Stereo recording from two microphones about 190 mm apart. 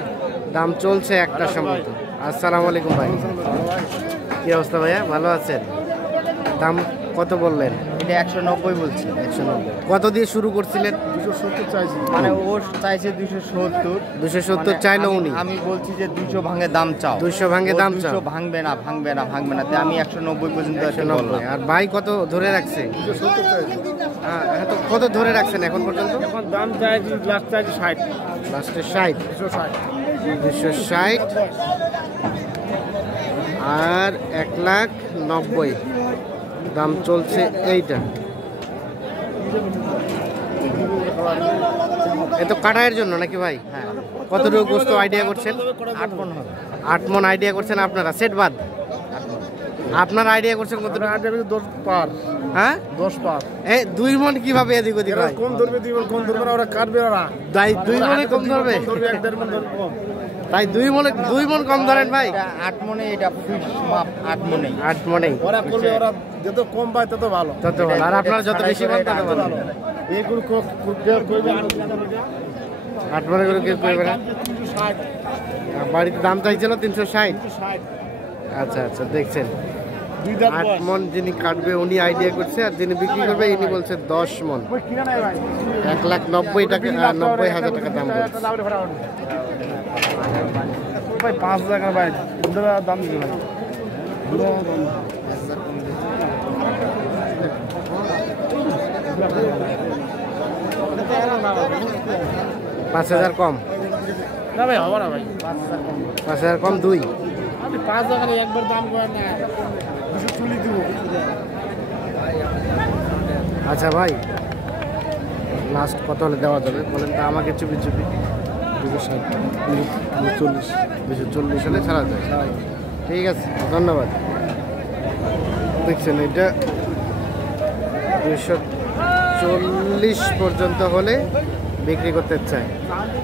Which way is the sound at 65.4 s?
25° right (ahead or behind).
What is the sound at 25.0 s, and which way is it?
Speech, centre (ahead or behind).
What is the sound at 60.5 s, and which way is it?
A man's voice, 10° right (ahead or behind).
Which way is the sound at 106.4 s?
5° left (ahead or behind).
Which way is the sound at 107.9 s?
20° left (ahead or behind).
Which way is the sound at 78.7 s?
5° left (ahead or behind).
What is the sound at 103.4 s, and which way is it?
Speech, centre (ahead or behind).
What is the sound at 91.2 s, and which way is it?
Speech, 5° left (ahead or behind).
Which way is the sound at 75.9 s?
5° right (ahead or behind).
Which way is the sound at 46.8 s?
Centre (ahead or behind).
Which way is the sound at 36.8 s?
Centre (ahead or behind).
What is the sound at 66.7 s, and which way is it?
Speech, 15° right (ahead or behind).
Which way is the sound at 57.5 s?
Centre (ahead or behind).